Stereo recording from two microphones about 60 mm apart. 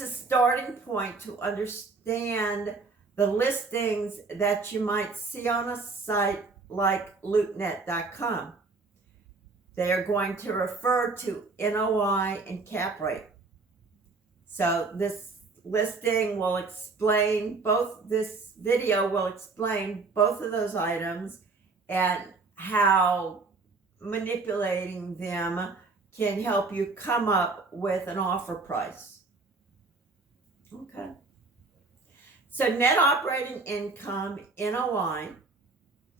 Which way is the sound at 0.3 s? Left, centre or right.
Left.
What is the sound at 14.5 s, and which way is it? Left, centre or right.
Speech, left.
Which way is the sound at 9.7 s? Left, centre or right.
Left.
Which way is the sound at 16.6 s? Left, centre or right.
Left.